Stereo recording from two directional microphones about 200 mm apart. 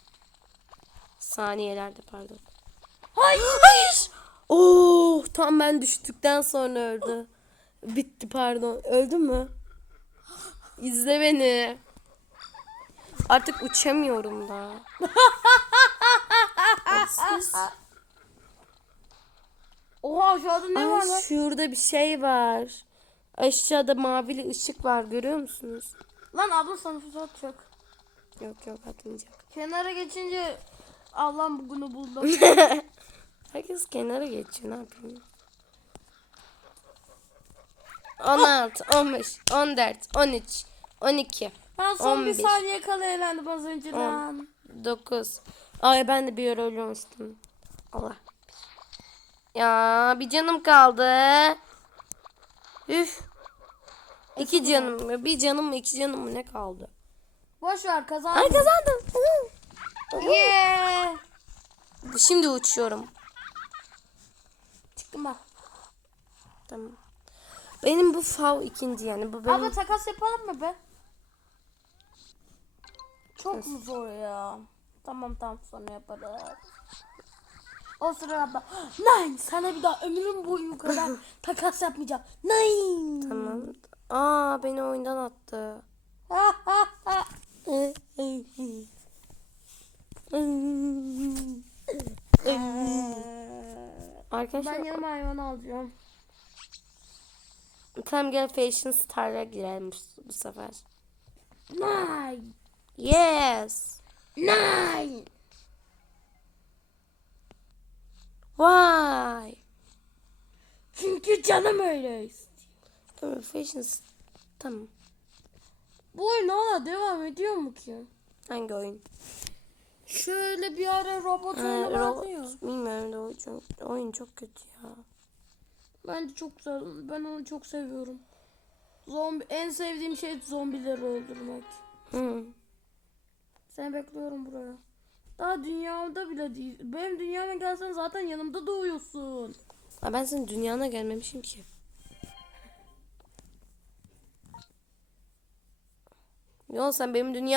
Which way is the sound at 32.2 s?
10° right (ahead or behind).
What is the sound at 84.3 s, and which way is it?
Speech, 5° right (ahead or behind).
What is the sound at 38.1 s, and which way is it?
A woman's voice, 10° right (ahead or behind).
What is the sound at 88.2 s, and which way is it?
A woman's voice, 10° right (ahead or behind).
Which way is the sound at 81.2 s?
30° right (ahead or behind).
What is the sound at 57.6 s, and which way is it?
A woman's voice, 20° right (ahead or behind).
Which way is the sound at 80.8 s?
10° right (ahead or behind).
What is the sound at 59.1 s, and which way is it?
A woman's voice, 15° right (ahead or behind).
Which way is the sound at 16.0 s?
10° right (ahead or behind).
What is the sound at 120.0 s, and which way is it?
Speech, 40° right (ahead or behind).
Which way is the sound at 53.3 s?
50° left (ahead or behind).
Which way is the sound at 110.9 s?
25° right (ahead or behind).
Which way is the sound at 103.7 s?
25° right (ahead or behind).